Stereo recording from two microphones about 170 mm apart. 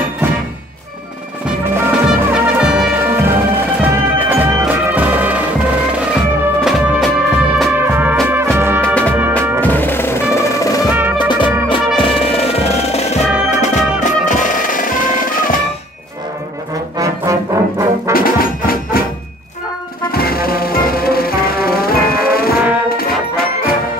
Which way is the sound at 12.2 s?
35° left (ahead or behind).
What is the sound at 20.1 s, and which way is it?
Music, 60° left (ahead or behind).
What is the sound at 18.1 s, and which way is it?
Brass instrument, 60° left (ahead or behind).